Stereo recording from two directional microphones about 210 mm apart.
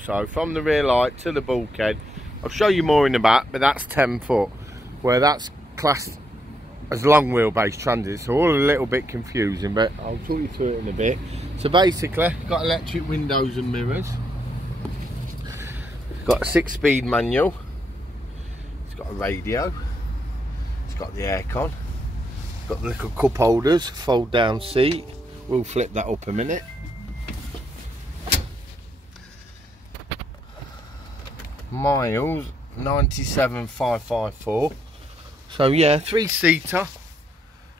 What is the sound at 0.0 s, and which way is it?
Speech, 5° right (ahead or behind).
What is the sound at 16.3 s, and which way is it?
Speech, 5° right (ahead or behind).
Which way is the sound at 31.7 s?
15° left (ahead or behind).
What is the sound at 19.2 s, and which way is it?
Speech, 10° left (ahead or behind).